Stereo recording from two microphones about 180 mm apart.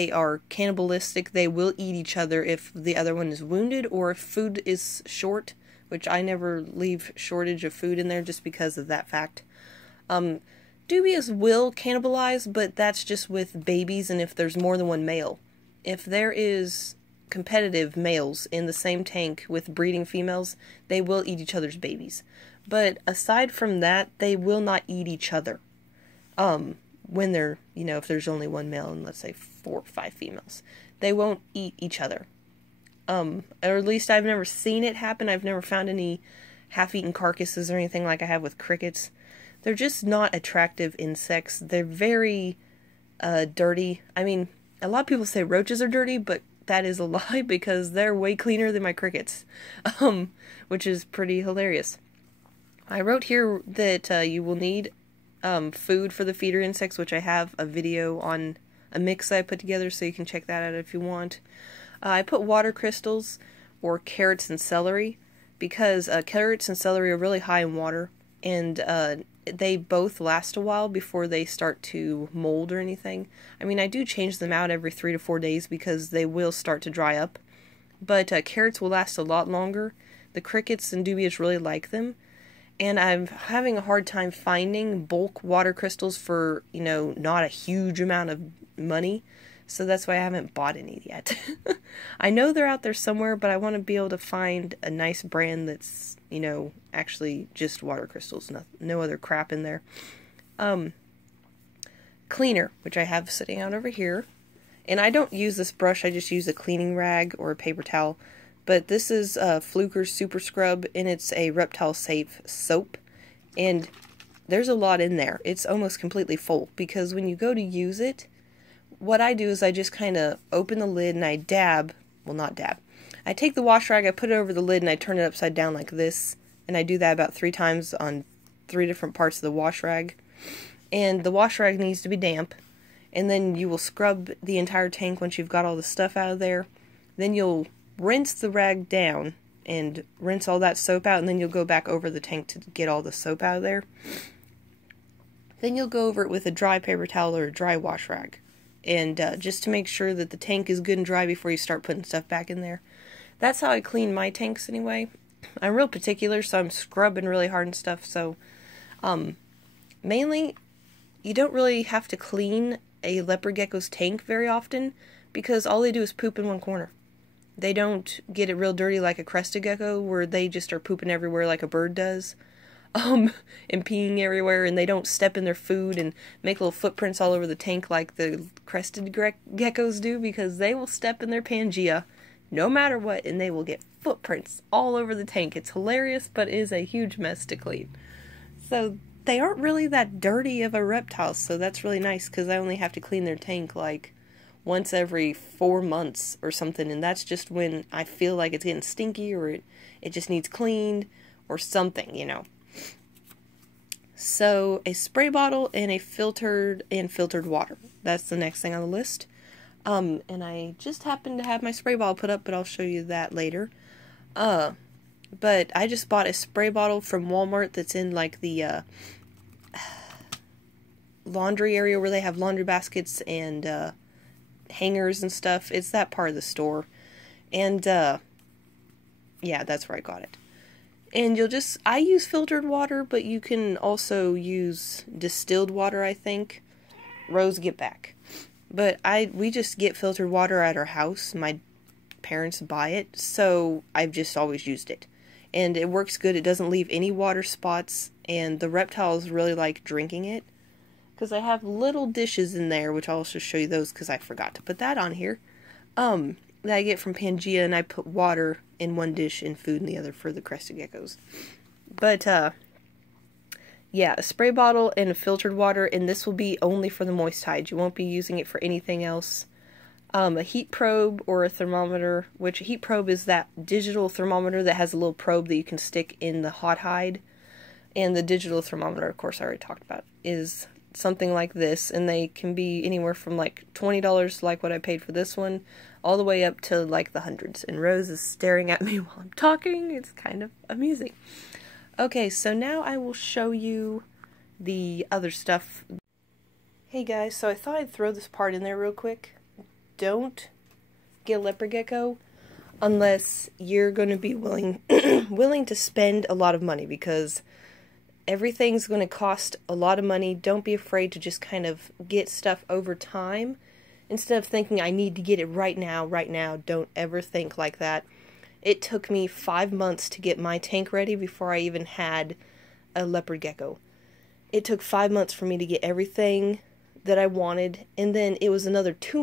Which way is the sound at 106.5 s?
5° left (ahead or behind).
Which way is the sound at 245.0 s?
50° right (ahead or behind).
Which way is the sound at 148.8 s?
50° right (ahead or behind).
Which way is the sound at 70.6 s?
5° left (ahead or behind).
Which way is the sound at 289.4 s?
5° left (ahead or behind).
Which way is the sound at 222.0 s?
Centre (ahead or behind).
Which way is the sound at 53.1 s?
5° left (ahead or behind).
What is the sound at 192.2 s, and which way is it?
Speech, 50° right (ahead or behind).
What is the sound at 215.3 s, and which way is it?
Speech, 15° left (ahead or behind).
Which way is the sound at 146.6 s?
40° right (ahead or behind).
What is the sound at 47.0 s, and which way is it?
Speech, 5° left (ahead or behind).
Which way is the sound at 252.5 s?
45° right (ahead or behind).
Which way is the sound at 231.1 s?
Centre (ahead or behind).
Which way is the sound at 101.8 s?
10° left (ahead or behind).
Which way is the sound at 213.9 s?
Centre (ahead or behind).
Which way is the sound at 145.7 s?
55° right (ahead or behind).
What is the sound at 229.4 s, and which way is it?
Speech, centre (ahead or behind).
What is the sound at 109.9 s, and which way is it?
Speech, 55° right (ahead or behind).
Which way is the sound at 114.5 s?
60° right (ahead or behind).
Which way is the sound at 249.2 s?
50° right (ahead or behind).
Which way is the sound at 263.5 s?
10° left (ahead or behind).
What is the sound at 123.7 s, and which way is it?
Speech, 5° left (ahead or behind).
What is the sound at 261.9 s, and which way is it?
Speech, 15° left (ahead or behind).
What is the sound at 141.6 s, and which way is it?
Speech, 5° left (ahead or behind).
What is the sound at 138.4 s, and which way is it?
A woman's voice, 50° right (ahead or behind).